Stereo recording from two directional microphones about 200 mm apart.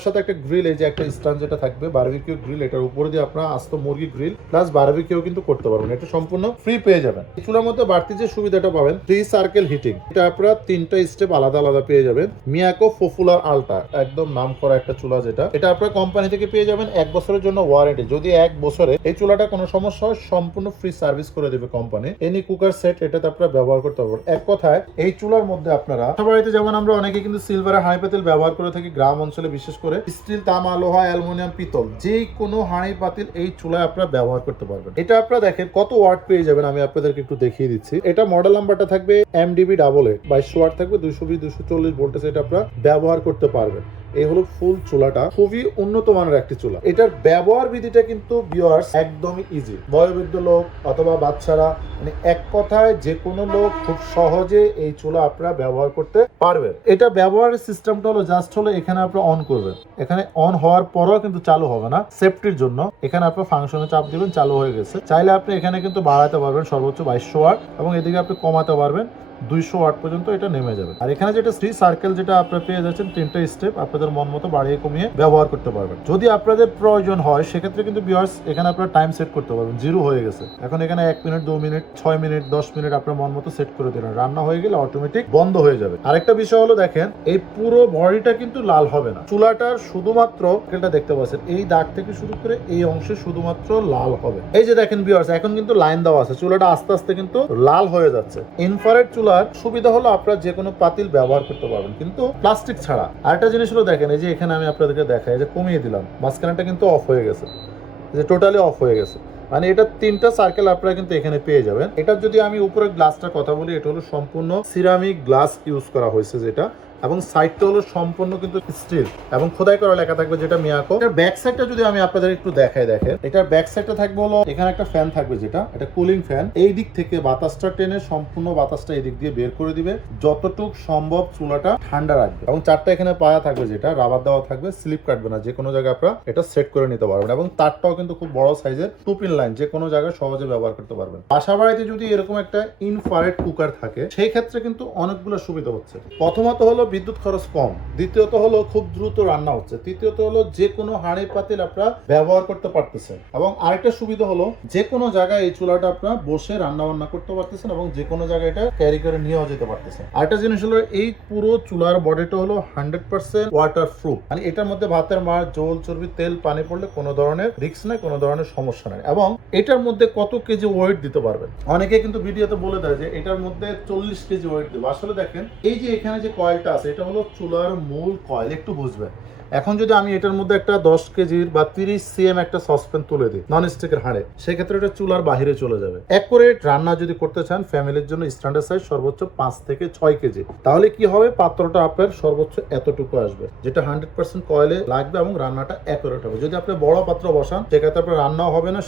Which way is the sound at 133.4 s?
Centre (ahead or behind).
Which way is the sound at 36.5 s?
55° right (ahead or behind).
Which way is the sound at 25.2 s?
Centre (ahead or behind).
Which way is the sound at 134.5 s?
Centre (ahead or behind).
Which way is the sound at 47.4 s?
Centre (ahead or behind).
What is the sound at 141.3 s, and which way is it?
Speech, centre (ahead or behind).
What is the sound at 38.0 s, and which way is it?
Speech, 35° right (ahead or behind).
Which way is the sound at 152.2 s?
35° right (ahead or behind).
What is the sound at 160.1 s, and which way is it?
Speech, centre (ahead or behind).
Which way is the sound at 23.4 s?
30° right (ahead or behind).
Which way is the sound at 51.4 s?
Centre (ahead or behind).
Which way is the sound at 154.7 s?
Centre (ahead or behind).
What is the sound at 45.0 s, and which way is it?
Speech, 40° right (ahead or behind).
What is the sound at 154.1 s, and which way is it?
Speech, centre (ahead or behind).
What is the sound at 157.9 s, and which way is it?
Speech, 30° right (ahead or behind).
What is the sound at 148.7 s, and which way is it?
Speech, 50° right (ahead or behind).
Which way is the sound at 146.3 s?
20° left (ahead or behind).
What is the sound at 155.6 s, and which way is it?
Speech, 30° right (ahead or behind).